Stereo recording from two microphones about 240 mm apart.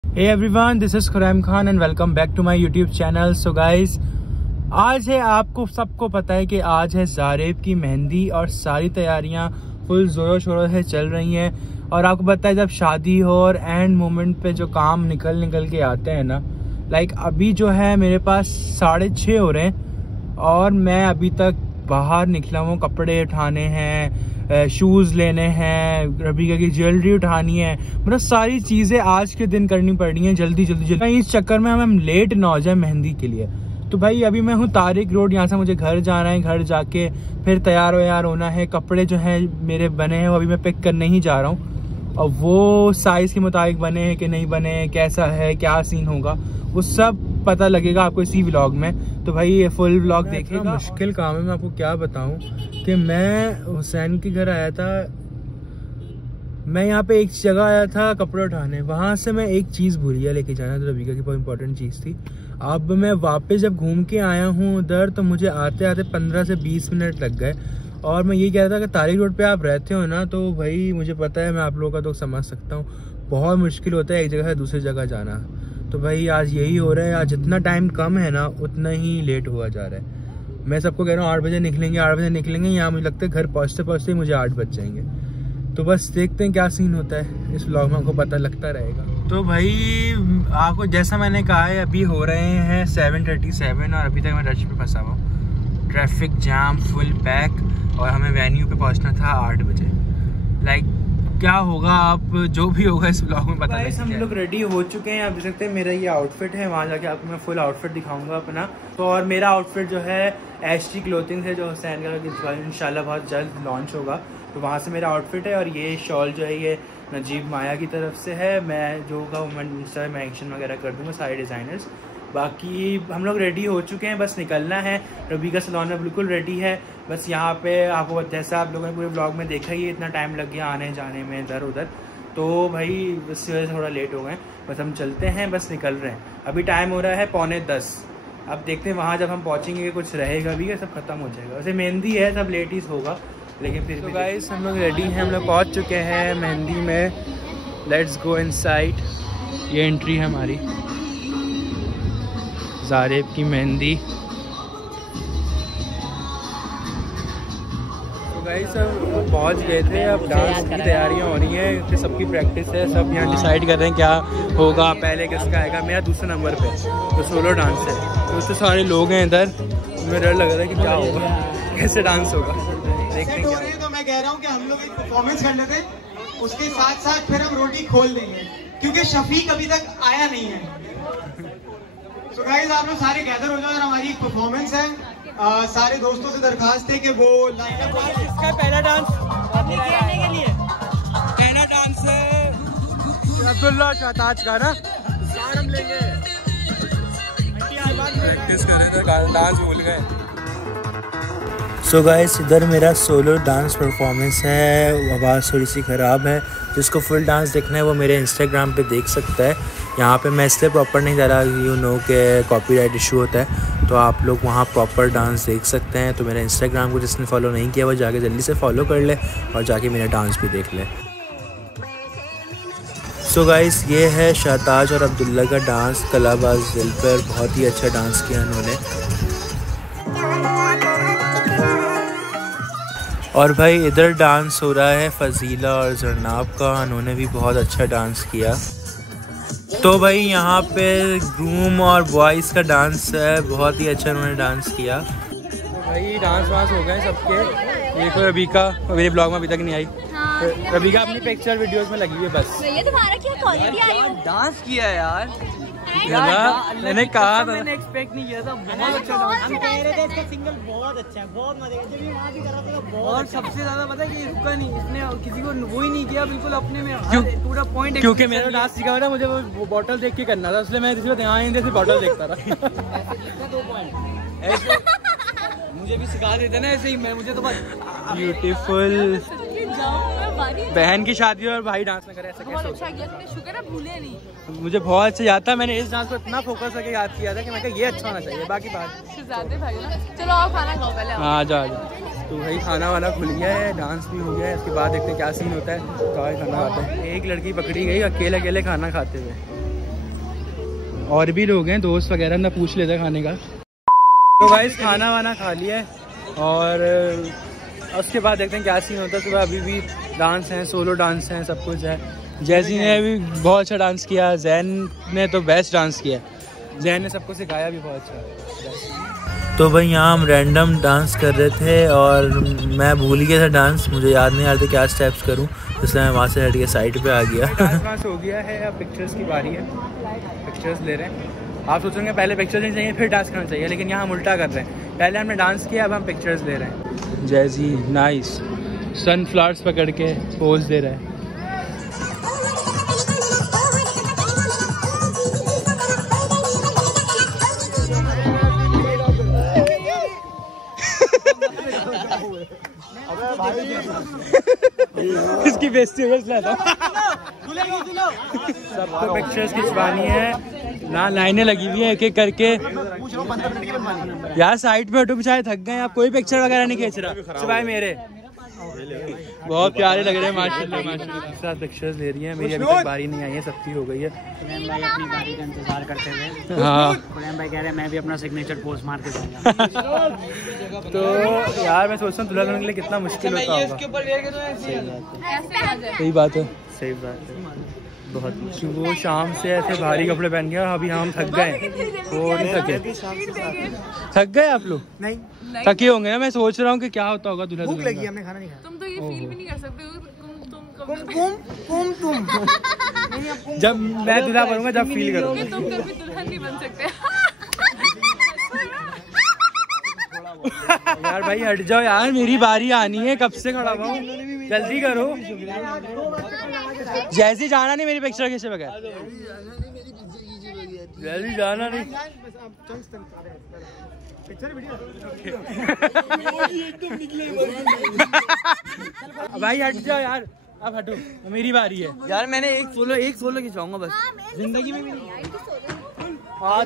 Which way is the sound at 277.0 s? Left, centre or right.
Centre.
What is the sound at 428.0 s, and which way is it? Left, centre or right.
A man's voice, centre.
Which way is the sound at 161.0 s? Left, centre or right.
Centre.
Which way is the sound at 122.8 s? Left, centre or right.
Centre.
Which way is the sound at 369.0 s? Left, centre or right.
Centre.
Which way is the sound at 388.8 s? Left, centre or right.
Centre.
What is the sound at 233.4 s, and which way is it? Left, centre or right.
Speech, centre.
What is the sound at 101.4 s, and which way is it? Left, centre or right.
Speech, centre.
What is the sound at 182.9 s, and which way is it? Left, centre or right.
Speech, centre.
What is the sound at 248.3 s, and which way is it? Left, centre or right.
Speech, centre.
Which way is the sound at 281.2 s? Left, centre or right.
Centre.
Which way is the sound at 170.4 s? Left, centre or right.
Centre.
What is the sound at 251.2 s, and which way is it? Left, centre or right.
Speech, centre.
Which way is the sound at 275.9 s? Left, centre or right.
Right.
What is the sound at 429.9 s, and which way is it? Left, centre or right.
A man's voice, centre.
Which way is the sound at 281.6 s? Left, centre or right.
Centre.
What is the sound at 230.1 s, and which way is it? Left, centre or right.
Music, centre.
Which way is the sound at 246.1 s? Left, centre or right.
Centre.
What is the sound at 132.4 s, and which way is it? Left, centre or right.
Speech, centre.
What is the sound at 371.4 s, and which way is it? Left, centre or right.
Speech, centre.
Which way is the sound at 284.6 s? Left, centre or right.
Centre.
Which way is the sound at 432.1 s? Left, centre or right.
Centre.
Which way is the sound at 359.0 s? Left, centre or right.
Centre.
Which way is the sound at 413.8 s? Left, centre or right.
Centre.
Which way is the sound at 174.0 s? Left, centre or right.
Centre.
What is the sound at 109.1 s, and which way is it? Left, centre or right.
Speech, centre.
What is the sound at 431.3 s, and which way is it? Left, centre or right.
A man's voice, right.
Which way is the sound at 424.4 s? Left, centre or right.
Centre.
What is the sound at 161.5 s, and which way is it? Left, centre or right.
Speech, centre.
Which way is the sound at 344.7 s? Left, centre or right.
Centre.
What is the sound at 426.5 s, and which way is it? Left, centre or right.
Speech, right.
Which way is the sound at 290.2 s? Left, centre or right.
Centre.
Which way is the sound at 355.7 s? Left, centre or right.
Right.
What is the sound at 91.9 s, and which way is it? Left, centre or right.
Speech, centre.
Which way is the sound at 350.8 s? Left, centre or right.
Centre.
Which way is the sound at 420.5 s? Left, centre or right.
Centre.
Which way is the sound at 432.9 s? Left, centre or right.
Centre.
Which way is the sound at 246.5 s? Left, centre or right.
Right.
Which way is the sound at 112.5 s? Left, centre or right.
Centre.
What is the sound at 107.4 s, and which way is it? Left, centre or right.
Speech, centre.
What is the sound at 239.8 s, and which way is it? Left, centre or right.
Speech, centre.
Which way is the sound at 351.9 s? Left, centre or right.
Centre.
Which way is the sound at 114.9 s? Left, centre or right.
Centre.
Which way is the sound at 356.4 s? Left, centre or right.
Centre.